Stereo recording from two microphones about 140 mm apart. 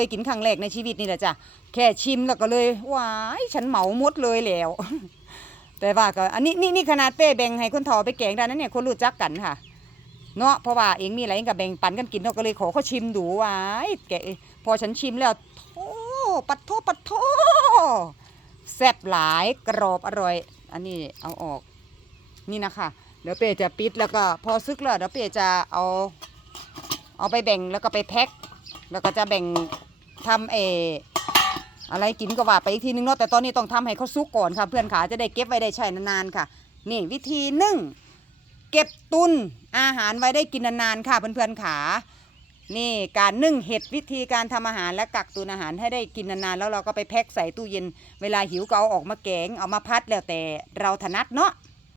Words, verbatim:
ไปกินครั้งแรกในชีวิตนี่แหละจ้ะแค่ชิมแล้วก็เลยว้ายฉันเหมาหมดเลยแล้วแต่ว่าก็อันนี้นี่นี่ขนาดเป้แบ่งให้คนถอไปแกงได้นั่นเนี่ยคนรู้จักกันค่ะเนาะเพราะว่าเองมีอะไรกับแบ่งปันกันกินเราก็เลยขอเขาชิมดูว้ายแกพอฉันชิมแล้วโอ้ปัดโทปัดโทแซ่บหลายกรอบอร่อยอันนี้เอาออกนี่นะคะเดี๋ยวเป้จะปิดแล้วก็พอซึกแล้วเดี๋ยวเป้จะเอาเอาไปแบ่งแล้วก็ไปแพ็คแล้วก็จะแบ่งทำเออะไรกินก็ว่าไปอีกทีนึงเนาะแต่ตอนนี้ต้องทำให้เขาซุกก่อนค่ะเพื่อนขาจะได้เก็บไว้ได้ใช้นานๆค่ะนี่วิธีนึ่งเก็บตุนอาหารไว้ได้กินนานๆค่ะเพื่อนๆขานี่การนึ่งเห็ดวิธีการทำอาหารและกักตุนอาหารให้ได้กินนานๆแล้วเราก็ไปแพ็คใส่ตู้เย็นเวลาหิวก็เอาออกมาแกงเอามาพัดแล้วแต่เราถนัดเนาะ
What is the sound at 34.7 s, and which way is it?
A woman's voice, 10° left (ahead or behind).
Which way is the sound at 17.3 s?
10° left (ahead or behind).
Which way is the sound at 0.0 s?
15° left (ahead or behind).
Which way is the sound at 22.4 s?
15° left (ahead or behind).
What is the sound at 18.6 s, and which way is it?
Speech, 15° left (ahead or behind).